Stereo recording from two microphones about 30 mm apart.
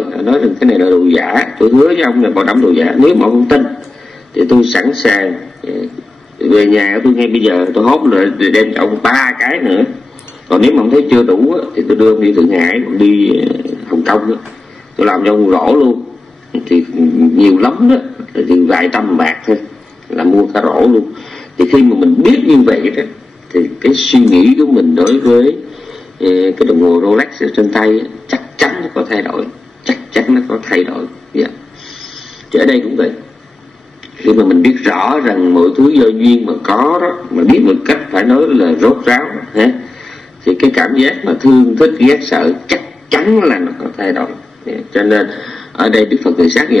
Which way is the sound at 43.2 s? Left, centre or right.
Centre.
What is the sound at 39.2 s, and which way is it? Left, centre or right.
A man's voice, centre.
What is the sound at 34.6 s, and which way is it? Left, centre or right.
A man's voice, centre.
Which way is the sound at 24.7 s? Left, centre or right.
Centre.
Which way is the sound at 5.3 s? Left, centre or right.
Centre.